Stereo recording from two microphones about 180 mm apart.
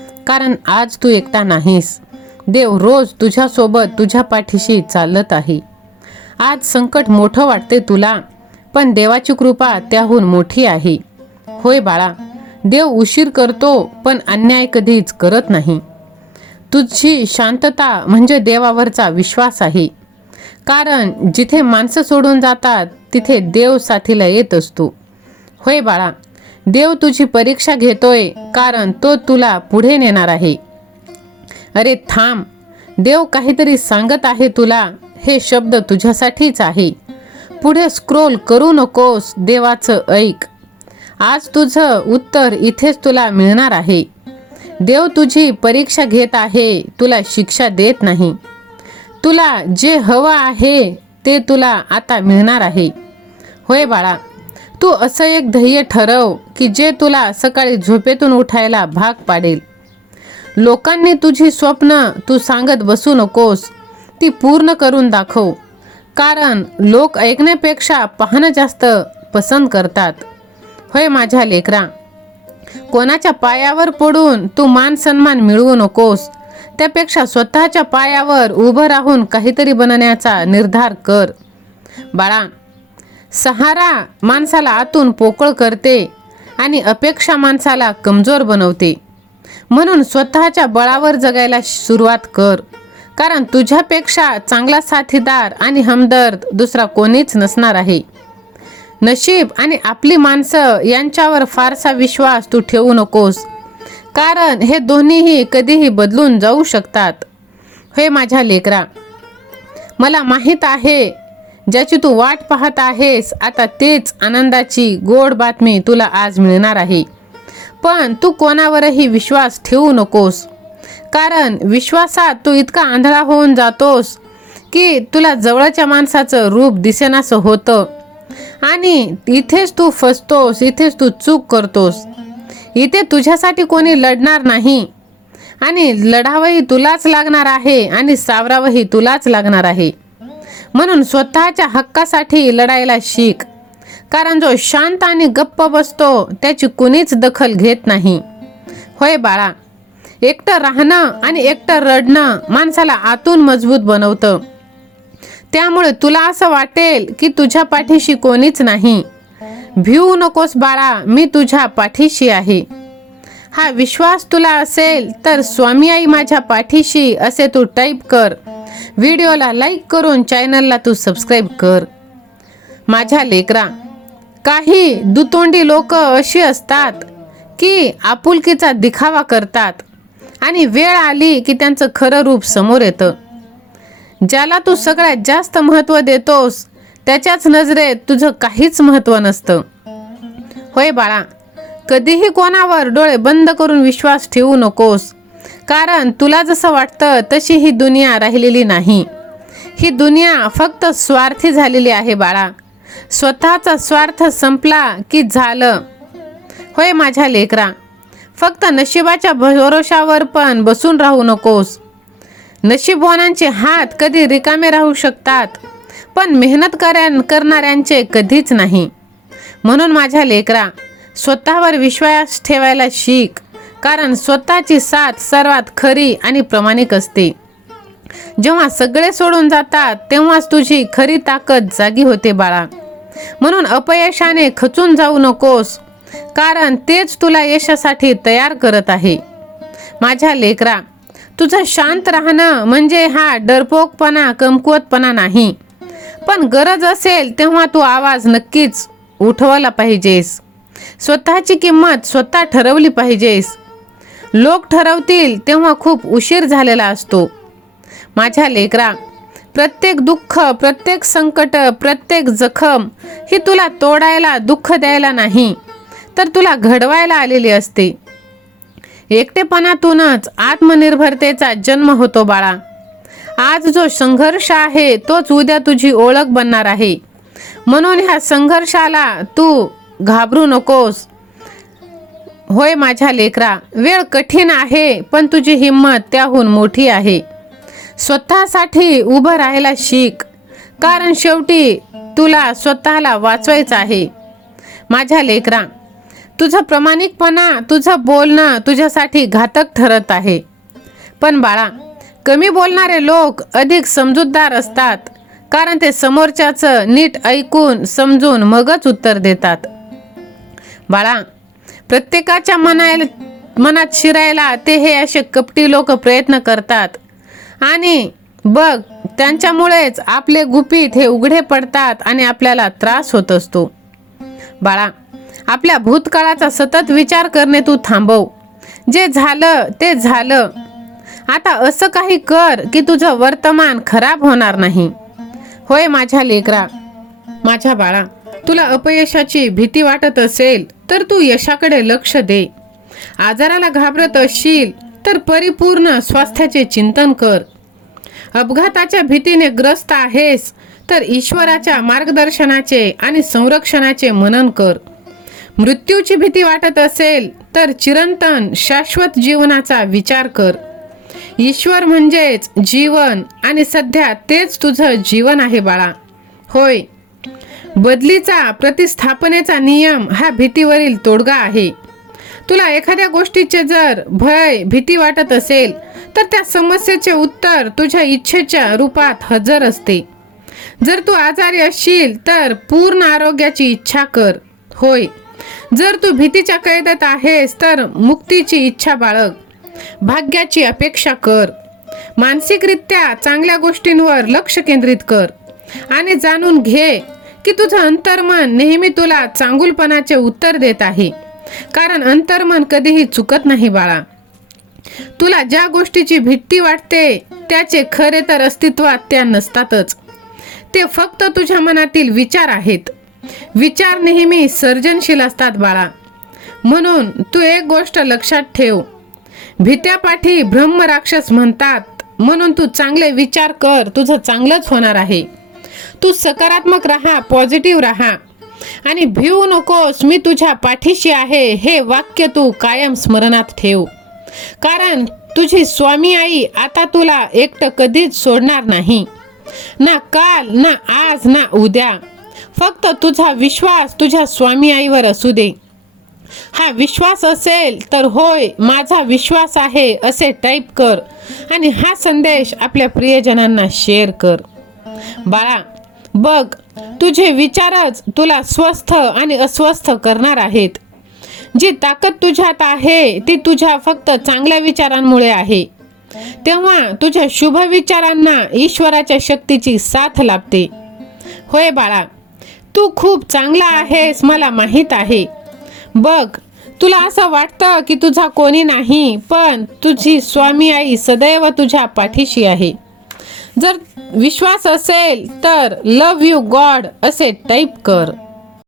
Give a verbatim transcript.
कारण आज तू एकटा नाहीस. देव रोज तुझ्यासोबत तुझ्या पाठीशी चालत आहे. आज संकट मोठं वाटते तुला, पण देवाची कृपा त्याहून मोठी आहे. होय बाळा, देव उशीर करतो पण अन्याय कधीच करत नाही. तुझी शांतता म्हणजे देवावरचा विश्वास आहे. कारण जिथे माणसं सोडून जातात तिथे देव साथीला येत असतो. होय बाळा, देव तुझी परीक्षा घेतोय कारण तो तुला पुढे नेणार आहे. अरे थांब, देव काहीतरी सांगत आहे तुला. हे शब्द तुझ्यासाठीच आहे. पुढे स्क्रोल करू नकोस, देवाचं ऐक. आज तुझं उत्तर इथेच तुला मिळणार आहे. देव तुझी परीक्षा घेत आहे, तुला शिक्षा देत नाही. तुला जे हवं आहे ते तुला आता मिळणार आहे. होय बाळा, तू असं एक ध्येय ठरव की जे तुला सकाळी झोपेतून उठायला भाग पाडेल. लोकांनी तुझी स्वप्न तू सांगत बसू नकोस, ती पूर्ण करून दाखव. कारण लोक ऐकण्यापेक्षा पाहणं जास्त पसंत करतात. होय माझ्या लेकरा, कोणाच्या पायावर पडून तू मान सन्मान मिळवू नकोस. त्यापेक्षा स्वतःच्या पायावर उभं राहून काहीतरी बनण्याचा निर्धार कर. बाळा, सहारा माणसाला आतून पोकळ करते आणि अपेक्षा माणसाला कमजोर बनवते. म्हणून स्वतःच्या बळावर जगायला सुरुवात कर. कारण तुझ्यापेक्षा चांगला साथीदार आणि हमदर्द दुसरा कोणीच नसणार आहे. नशीब आणि आपली माणसं यांच्यावर फारसा विश्वास तू ठेवू नकोस. कारण हे दोन्हीही कधीही बदलून जाऊ शकतात. हे माझ्या लेकरा, मला माहीत आहे ज्याची तू वाट पाहत आहेस, आता तेच आनंदाची गोड बातमी तुला आज मिळणार आहे. पण तू कोणावरही विश्वास ठेवू नकोस. कारण विश्वासात तू इतका आंधळा होऊन जातोस की तुला जवळच्या माणसाचं रूप दिसेनासं होतं. आणि इथेच तू फसतोस, इथेच तू चूक करतोस. इथे तुझ्यासाठी कोणी लढणार नाही आणि लढावही तुलाच लागणार आहे आणि सावरावही तुलाच लागणार आहे. म्हणून स्वतःच्या हक्कासाठी लढायला शिक. कारण जो शांत आणि गप्प बसतो त्याची कुणीच दखल घेत नाही. होय बाळा, एकटं राहणं आणि एकटं रडणं माणसाला आतून मजबूत बनवतं. त्यामुळे तुला असं वाटेल की तुझ्या पाठीशी कोणीच नाही. भिवू नकोस बाळा, मी तुझ्या पाठीशी आहे. हा विश्वास तुला असेल तर स्वामी आई माझ्या पाठीशी असे तू टाईप कर. व्हिडिओला लाईक करून चॅनलला तू सबस्क्राईब कर. माझ्या लेकरा, काही दुतोंडी लोक अशी असतात की आपुलकीचा दिखावा करतात आणि वेळ आली की त्यांचं खरं रूप समोर येतं. ज्याला तू सगळ्यात जास्त महत्त्व देतोस त्याच्याच नजरेत तुझं काहीच महत्त्व नसतं. होय बाळा, कधीही कोणावर डोळे बंद करून विश्वास ठेवू नकोस. कारण तुला जसं वाटतं तशी ही दुनिया राहिलेली नाही. ही दुनिया फक्त स्वार्थी झालेली आहे बाळा. स्वतःचा स्वार्थ संपला की झालं. होय माझ्या लेकरा, फक्त नशिबाच्या भरोशावर पण बसून राहू नकोस. नशीबवानांचे हात कधी रिकामे राहू शकतात, पण मेहनत करणाऱ्यांचे कधीच नाही. म्हणून माझ्या लेकरा, स्वतःवर विश्वास ठेवायला शिक. कारण स्वतःची साथ सर्वात खरी आणि प्रामाणिक असते. जेव्हा सगळे सोडून जातात तेव्हाच तुझी खरी ताकद जागी होते बाळा. म्हणून अपयशाने खचून जाऊ नकोस. कारण तेच तुला यशासाठी तयार करत आहे. माझ्या लेकरा, तुझं शांत राहणं म्हणजे हा डरपोकपणा, कमकुवतपणा नाही. पण गरज असेल तेव्हा तू आवाज नक्कीच उठवला पाहिजेस. स्वतःची किंमत स्वतः ठरवली पाहिजेस. लोक ठरवतील तेव्हा खूप उशीर झालेला असतो. माझ्या लेकरा, प्रत्येक दुःख, प्रत्येक संकट, प्रत्येक जखम ही तुला तोडायला, दुःख द्यायला नाही, तर तुला घडवायला आलेली असते. एकटेपणातूनच आत्मनिर्भरतेचा जन्म होतो बाळा. आज जो संघर्ष आहे तोच उद्या तुझी ओळख बनणार आहे. म्हणून ह्या संघर्षाला तू घाबरू नकोस. होय माझ्या लेकरा, वेळ कठीण आहे, पण तुझी हिंमत त्याहून मोठी आहे. स्वतःसाठी उभं राहायला शिक, कारण शेवटी तुला स्वतःला वाचवायचं आहे. माझ्या लेकरा, तुझं प्रामाणिकपणा, तुझं बोलणं तुझ्यासाठी घातक ठरत आहे. पण बाळा, कमी बोलणारे लोक अधिक समजूतदार असतात, कारण ते समोरच्याचं नीट ऐकून समजून मगच उत्तर देतात. बाळा, प्रत्येकाच्या मनाला मनात शिरायला ते हे असे कपटी लोक प्रयत्न करतात, आणि बघ त्यांच्यामुळेच आपले गुपित हे उघडे पडतात आणि आपल्याला त्रास होत असतो. बाळा, आपल्या भूतकाळाचा सतत विचार करणे तू थांबव. जे झालं ते झालं. आता असं काही कर की तुझं वर्तमान खराब होणार नाही. होय माझ्या लेकरा, माझ्या बाळा, तुला अपयशाची भीती वाटत असेल तर तू यशाकडे लक्ष दे. आजाराला घाबरत असशील तर परिपूर्ण स्वास्थ्याचे चिंतन कर. अपघाताच्या भीतीने ग्रस्त आहेस तर ईश्वराच्या मार्गदर्शनाचे आणि संरक्षणाचे मनन कर. मृत्यूची भीती वाटत असेल तर चिरंतन शाश्वत जीवनाचा विचार कर. ईश्वर म्हणजेच जीवन, आणि सध्या तेच तुझं जीवन आहे बाळा. होय, बदलीचा, प्रतिस्थापनेचा नियम हा भीतीवरील तोडगा आहे. तुला एखाद्या गोष्टीचे जर भय, भीती वाटत असेल तर त्या समस्येचे उत्तर तुझ्या इच्छेच्या रूपात हजर असते. जर तू आजारी असशील तर पूर्ण आरोग्याची इच्छा कर. होय, जर तू भीतीच्या कैदेत आहेस तर मुक्तीची इच्छा बाळग. भाग्याची अपेक्षा कर. मानसिकरित्या चांगल्या गोष्टींवर लक्ष केंद्रित कर आणि जाणून घे की तुझं अंतर्मन नेहमी तुला चांगुलपणाचे उत्तर देत आहे, कारण अंतर्मन कधीही चुकत नाही बाळा. तुला ज्या गोष्टीची भीती वाटते त्याचे खरे तर अस्तित्वात त्या नसतातच. ते फक्त तुझ्या मनातील विचार आहेत. विचार नेहमी सर्जनशील असतात बाळा. म्हणून तू एक गोष्ट लक्षात ठेव, भीत्यापाठी ब्रह्मराक्षस म्हणतात. म्हणून तू चांगले विचार कर, तुझं चांगलंच होणार आहे. तू सकारात्मक राहा, पॉझिटिव्ह राहा आणि भिवू नकोस. मी तुझ्या पाठीशी आहे हे वाक्य तू कायम स्मरणात ठेव, कारण तुझी स्वामी आई आता तुला एकटं कधीच सोडणार नाही. ना काल, ना आज, ना उद्या. फक्त तुझा विश्वास तुझ्या स्वामी आईवर असू दे. हा विश्वास असेल तर होय माझा विश्वास आहे असे टाईप कर आणि हा संदेश आपल्या प्रियजनांना शेअर कर. बाळा, बघ तुझे विचारच तुला स्वस्थ आणि अस्वस्थ करणार आहेत. जी ताकद तुझ्यात आहे ती तुझ्या फक्त चांगल्या विचारांमुळे आहे. तेव्हा तुझ्या शुभ विचारांना ईश्वराच्या शक्तीची साथ लाभते. होय बाळा, तू खूप चांगला आहेस, मला माहीत आहे. बघ, तुला असं वाटतं की तुझा कोणी नाही, पण तुझी स्वामी आई सदैव तुझ्या पाठीशी आहे. जर विश्वास असेल तर लव यू गॉड असे टाईप कर.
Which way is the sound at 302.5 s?
20° right (ahead or behind).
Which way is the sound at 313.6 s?
15° right (ahead or behind).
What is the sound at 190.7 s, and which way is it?
A woman's voice, 20° right (ahead or behind).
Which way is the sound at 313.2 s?
Centre (ahead or behind).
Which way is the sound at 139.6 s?
20° right (ahead or behind).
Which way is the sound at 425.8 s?
45° right (ahead or behind).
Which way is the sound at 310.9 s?
15° right (ahead or behind).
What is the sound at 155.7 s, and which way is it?
Speech, 15° right (ahead or behind).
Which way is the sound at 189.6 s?
Centre (ahead or behind).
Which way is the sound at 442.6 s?
35° right (ahead or behind).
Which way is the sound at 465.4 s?
40° right (ahead or behind).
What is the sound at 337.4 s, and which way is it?
A woman's voice, 45° right (ahead or behind).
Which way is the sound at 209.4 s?
15° right (ahead or behind).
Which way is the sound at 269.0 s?
15° right (ahead or behind).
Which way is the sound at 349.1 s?
55° right (ahead or behind).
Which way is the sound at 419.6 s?
55° right (ahead or behind).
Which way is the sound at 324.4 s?
15° right (ahead or behind).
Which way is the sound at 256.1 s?
15° right (ahead or behind).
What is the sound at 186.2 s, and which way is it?
A woman's voice, 20° right (ahead or behind).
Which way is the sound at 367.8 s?
55° right (ahead or behind).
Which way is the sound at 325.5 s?
15° right (ahead or behind).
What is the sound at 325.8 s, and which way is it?
A woman's voice, 15° right (ahead or behind).